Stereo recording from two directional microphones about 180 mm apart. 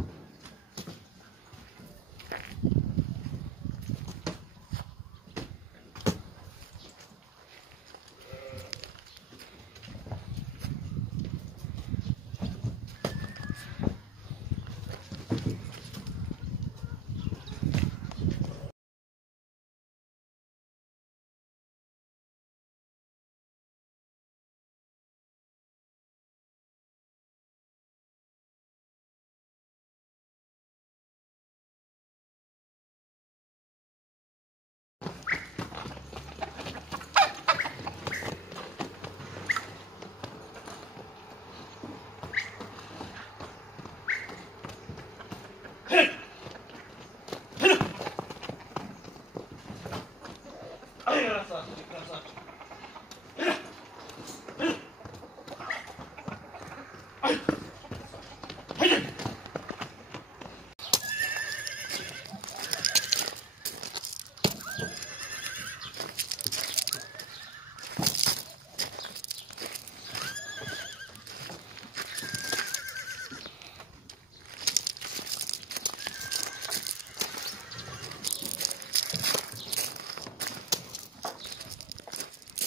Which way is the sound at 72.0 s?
55° right (ahead or behind).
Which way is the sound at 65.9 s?
55° right (ahead or behind).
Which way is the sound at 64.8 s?
10° right (ahead or behind).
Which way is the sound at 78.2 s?
55° right (ahead or behind).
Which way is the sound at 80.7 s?
20° right (ahead or behind).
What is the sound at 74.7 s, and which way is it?
Crumpling, 55° right (ahead or behind).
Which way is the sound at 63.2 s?
55° right (ahead or behind).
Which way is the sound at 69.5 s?
60° right (ahead or behind).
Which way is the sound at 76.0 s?
60° right (ahead or behind).